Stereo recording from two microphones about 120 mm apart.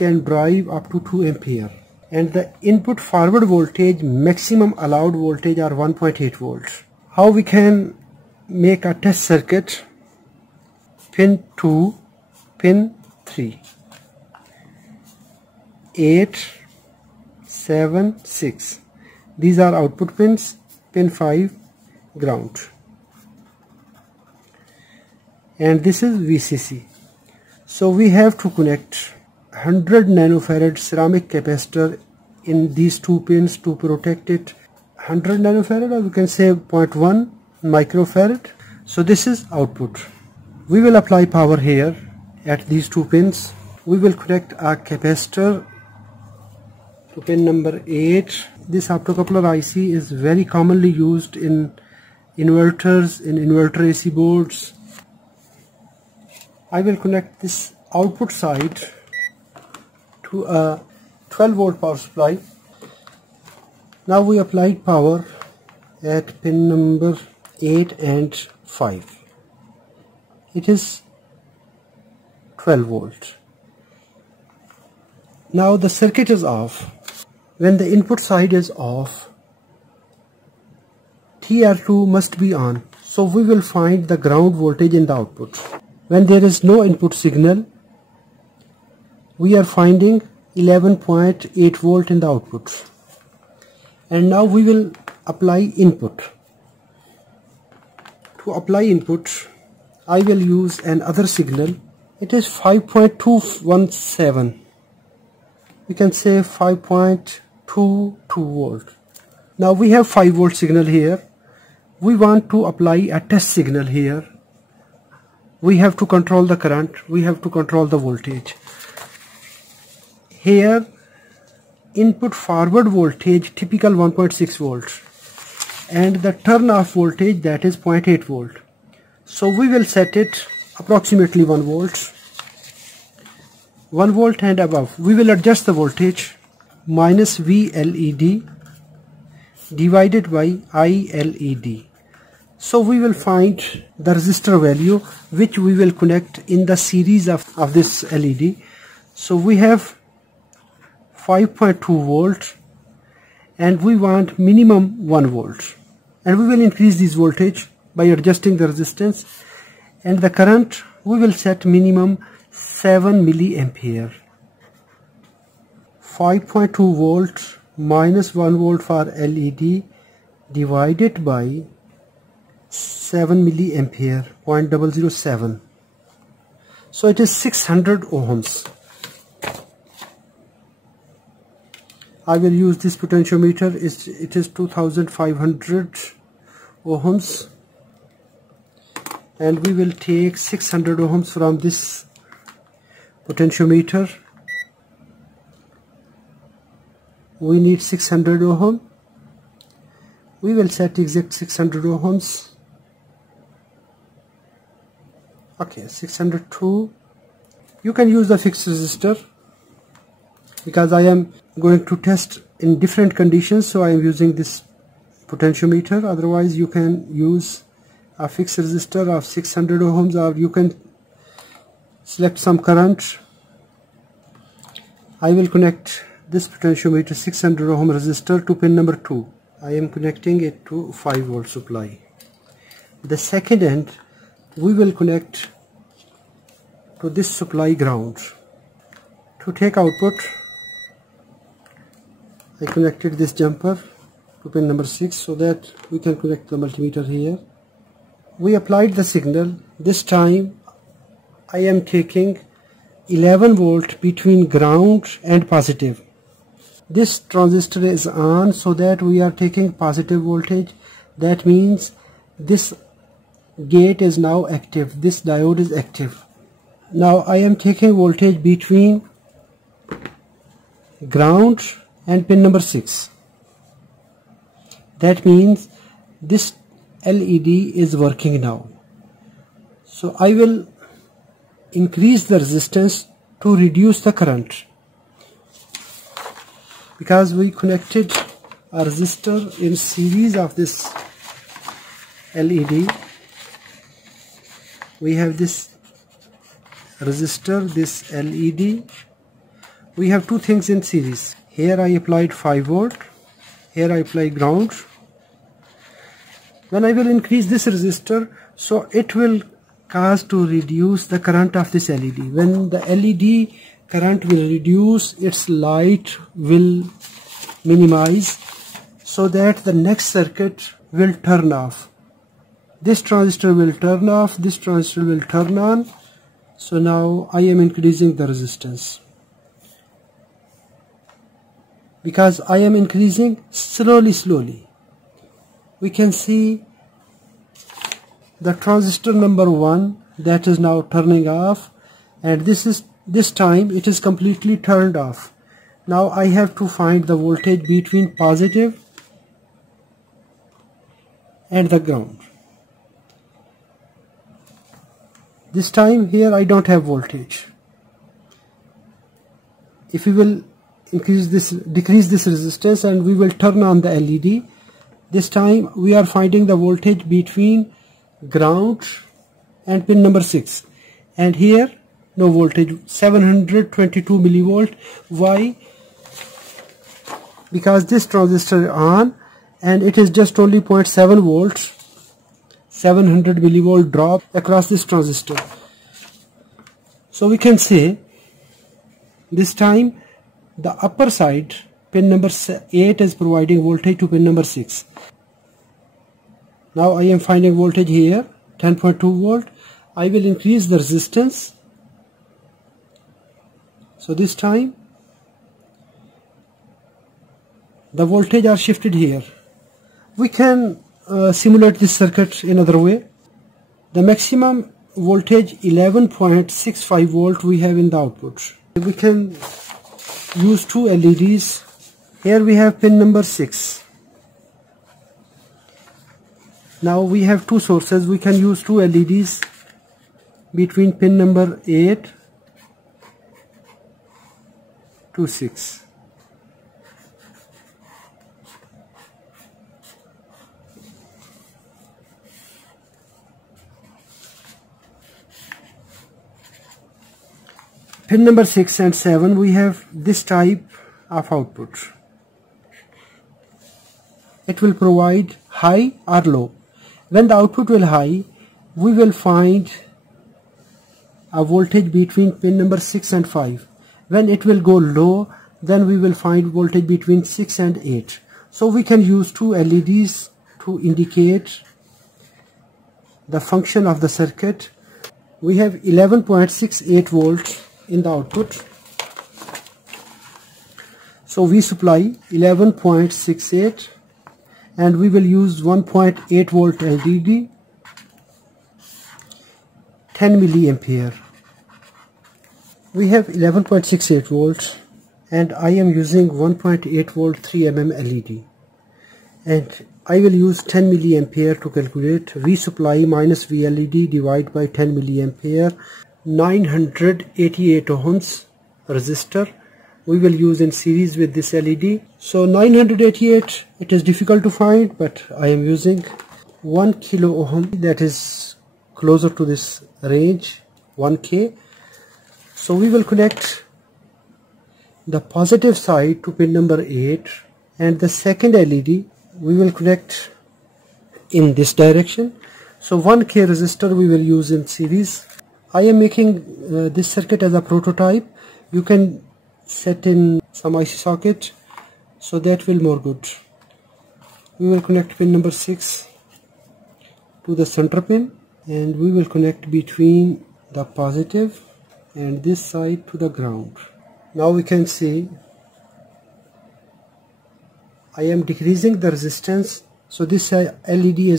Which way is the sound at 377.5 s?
30° right (ahead or behind).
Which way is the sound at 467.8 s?
30° right (ahead or behind).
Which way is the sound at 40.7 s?
25° right (ahead or behind).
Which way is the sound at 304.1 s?
Centre (ahead or behind).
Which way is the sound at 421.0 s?
60° right (ahead or behind).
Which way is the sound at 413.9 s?
55° right (ahead or behind).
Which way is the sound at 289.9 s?
25° right (ahead or behind).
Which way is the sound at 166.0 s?
30° right (ahead or behind).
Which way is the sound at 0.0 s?
35° right (ahead or behind).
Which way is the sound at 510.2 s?
20° right (ahead or behind).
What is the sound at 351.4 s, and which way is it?
A man's voice, 60° right (ahead or behind).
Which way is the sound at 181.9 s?
35° right (ahead or behind).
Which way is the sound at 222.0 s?
45° right (ahead or behind).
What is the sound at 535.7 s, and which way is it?
Speech, 45° right (ahead or behind).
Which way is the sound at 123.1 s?
15° right (ahead or behind).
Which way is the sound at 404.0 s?
50° right (ahead or behind).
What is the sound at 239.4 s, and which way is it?
Speech, 20° right (ahead or behind).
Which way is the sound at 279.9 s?
50° right (ahead or behind).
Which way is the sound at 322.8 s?
35° right (ahead or behind).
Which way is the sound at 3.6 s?
30° right (ahead or behind).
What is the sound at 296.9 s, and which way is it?
Speech, centre (ahead or behind).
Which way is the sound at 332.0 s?
40° right (ahead or behind).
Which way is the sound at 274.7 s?
50° right (ahead or behind).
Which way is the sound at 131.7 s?
20° right (ahead or behind).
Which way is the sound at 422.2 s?
20° right (ahead or behind).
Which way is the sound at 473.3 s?
30° right (ahead or behind).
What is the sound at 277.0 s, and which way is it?
Speech, 50° right (ahead or behind).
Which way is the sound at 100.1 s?
35° right (ahead or behind).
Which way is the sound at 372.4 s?
85° right.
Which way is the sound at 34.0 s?
25° right (ahead or behind).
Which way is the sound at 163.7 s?
15° right (ahead or behind).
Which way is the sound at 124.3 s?
15° right (ahead or behind).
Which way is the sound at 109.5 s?
25° right (ahead or behind).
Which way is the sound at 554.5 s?
30° right (ahead or behind).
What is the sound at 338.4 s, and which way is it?
Speech, 35° right (ahead or behind).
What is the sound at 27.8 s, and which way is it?
Speech, 25° right (ahead or behind).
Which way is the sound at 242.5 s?
35° right (ahead or behind).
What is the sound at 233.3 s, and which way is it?
Speech, 35° right (ahead or behind).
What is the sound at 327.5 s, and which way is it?
Speech, 50° right (ahead or behind).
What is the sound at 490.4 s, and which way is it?
Speech, 30° right (ahead or behind).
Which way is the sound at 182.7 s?
25° right (ahead or behind).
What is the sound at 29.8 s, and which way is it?
Speech, 35° right (ahead or behind).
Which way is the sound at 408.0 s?
60° right (ahead or behind).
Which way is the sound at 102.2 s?
45° right (ahead or behind).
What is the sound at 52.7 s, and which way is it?
Speech, 15° right (ahead or behind).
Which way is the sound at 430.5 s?
10° right (ahead or behind).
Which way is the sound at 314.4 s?
55° right (ahead or behind).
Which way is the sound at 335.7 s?
50° right (ahead or behind).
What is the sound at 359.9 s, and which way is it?
Speech, 40° right (ahead or behind).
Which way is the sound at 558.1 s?
35° right (ahead or behind).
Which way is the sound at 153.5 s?
10° right (ahead or behind).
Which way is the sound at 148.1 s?
5° right (ahead or behind).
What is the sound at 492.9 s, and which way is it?
Speech, 30° right (ahead or behind).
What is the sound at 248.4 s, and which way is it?
Speech, 35° right (ahead or behind).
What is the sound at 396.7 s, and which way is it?
Speech, 60° right (ahead or behind).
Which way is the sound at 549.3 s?
60° right (ahead or behind).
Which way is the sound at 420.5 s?
60° right (ahead or behind).